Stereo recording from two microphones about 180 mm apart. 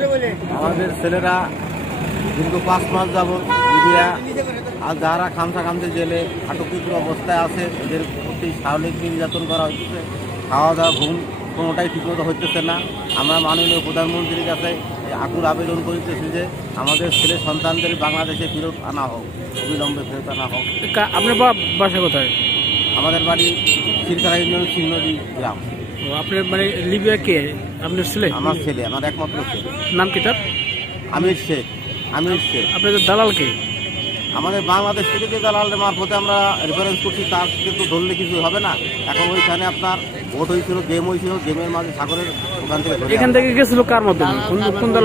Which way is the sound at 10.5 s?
10° left (ahead or behind).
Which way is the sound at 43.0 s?
10° left (ahead or behind).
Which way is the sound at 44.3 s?
Centre (ahead or behind).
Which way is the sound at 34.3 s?
25° left (ahead or behind).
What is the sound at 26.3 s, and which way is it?
Speech, 10° left (ahead or behind).